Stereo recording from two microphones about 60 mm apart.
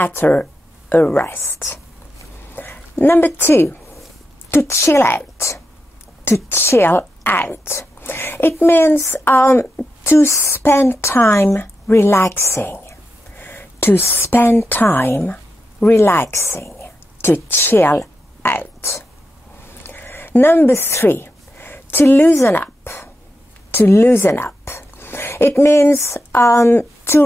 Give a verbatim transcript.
after a rest. Number two, to chill out. To chill out. It means um, to spend time relaxing. To spend time relaxing. To chill out. Number three, to loosen up. To loosen up. It means um, to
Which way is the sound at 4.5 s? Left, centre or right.
Left.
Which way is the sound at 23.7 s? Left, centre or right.
Left.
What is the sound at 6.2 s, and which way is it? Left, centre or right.
Speech, left.